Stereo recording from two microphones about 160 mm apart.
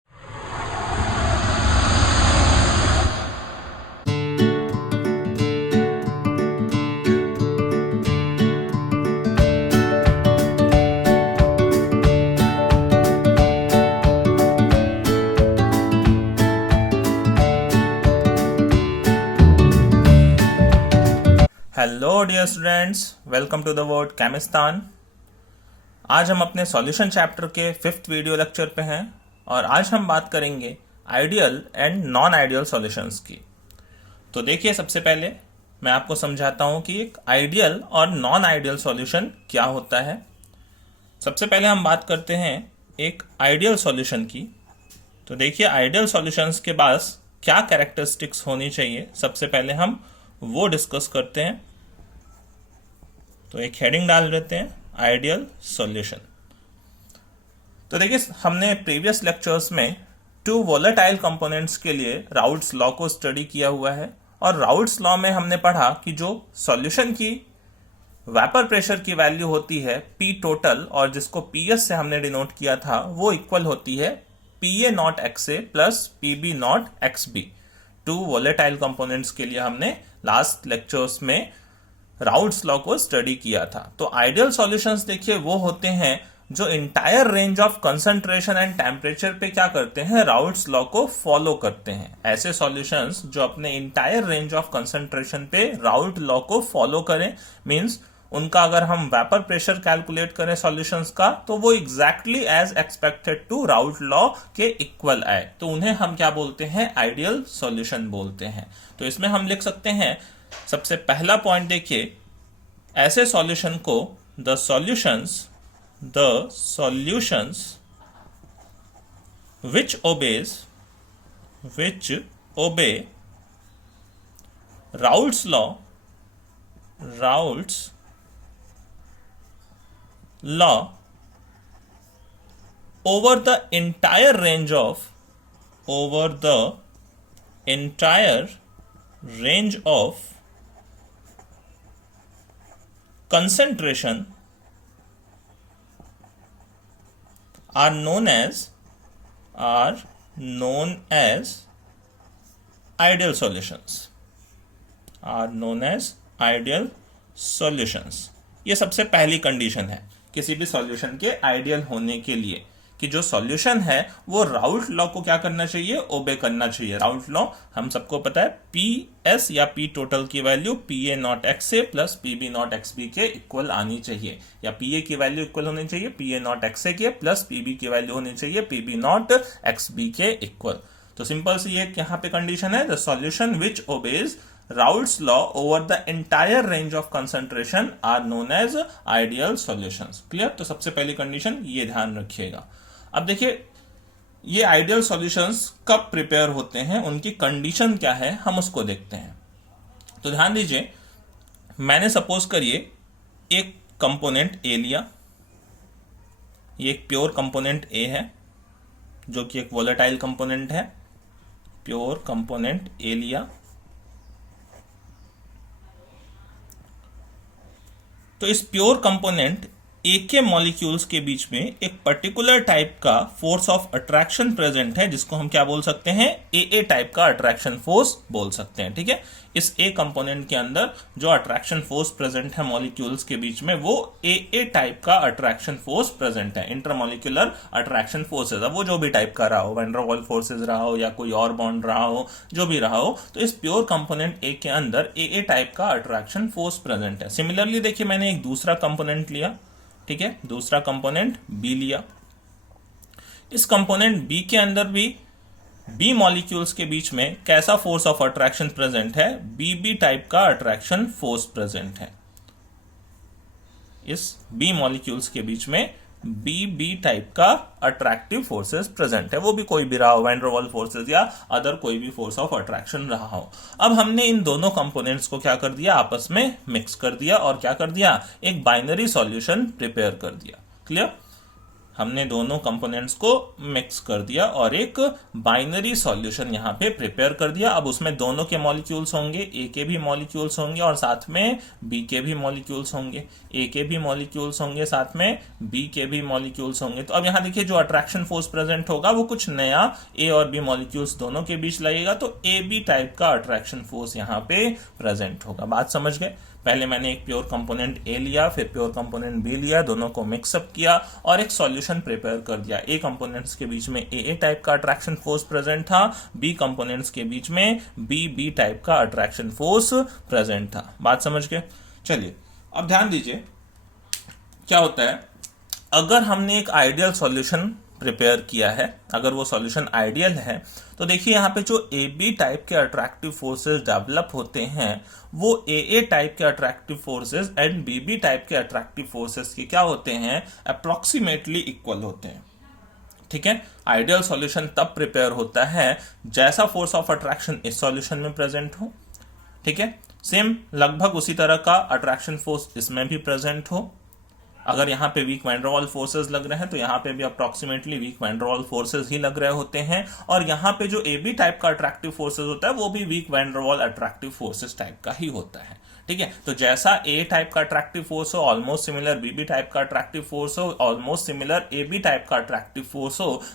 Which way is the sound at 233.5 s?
35° right (ahead or behind).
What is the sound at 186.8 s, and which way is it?
Speech, 20° right (ahead or behind).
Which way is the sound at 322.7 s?
35° right (ahead or behind).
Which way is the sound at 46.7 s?
40° right (ahead or behind).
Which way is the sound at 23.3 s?
20° right (ahead or behind).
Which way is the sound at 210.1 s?
35° right (ahead or behind).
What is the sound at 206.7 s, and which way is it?
Speech, 35° right (ahead or behind).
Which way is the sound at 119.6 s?
40° right (ahead or behind).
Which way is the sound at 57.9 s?
25° right (ahead or behind).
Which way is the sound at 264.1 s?
40° right (ahead or behind).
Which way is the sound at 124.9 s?
40° right (ahead or behind).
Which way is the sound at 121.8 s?
40° right (ahead or behind).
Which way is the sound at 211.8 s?
35° right (ahead or behind).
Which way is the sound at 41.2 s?
35° right (ahead or behind).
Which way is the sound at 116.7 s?
40° right (ahead or behind).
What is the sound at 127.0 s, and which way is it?
Speech, 35° right (ahead or behind).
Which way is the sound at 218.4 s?
40° right (ahead or behind).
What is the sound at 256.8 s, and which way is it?
Speech, 35° right (ahead or behind).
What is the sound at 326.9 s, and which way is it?
Speech, 20° right (ahead or behind).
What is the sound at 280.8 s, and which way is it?
Speech, 30° right (ahead or behind).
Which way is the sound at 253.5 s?
35° right (ahead or behind).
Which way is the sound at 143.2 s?
45° right (ahead or behind).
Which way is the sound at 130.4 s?
45° right (ahead or behind).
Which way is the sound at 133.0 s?
45° right (ahead or behind).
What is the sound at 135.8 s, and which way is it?
Speech, 50° right (ahead or behind).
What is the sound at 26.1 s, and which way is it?
Speech, 25° right (ahead or behind).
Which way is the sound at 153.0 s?
40° right (ahead or behind).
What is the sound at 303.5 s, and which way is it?
Speech, 35° right (ahead or behind).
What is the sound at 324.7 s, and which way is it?
Speech, 30° right (ahead or behind).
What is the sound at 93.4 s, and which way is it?
Speech, 25° right (ahead or behind).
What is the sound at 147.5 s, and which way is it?
Speech, 45° right (ahead or behind).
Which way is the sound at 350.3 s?
25° right (ahead or behind).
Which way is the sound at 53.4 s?
45° right (ahead or behind).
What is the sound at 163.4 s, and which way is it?
Speech, 25° right (ahead or behind).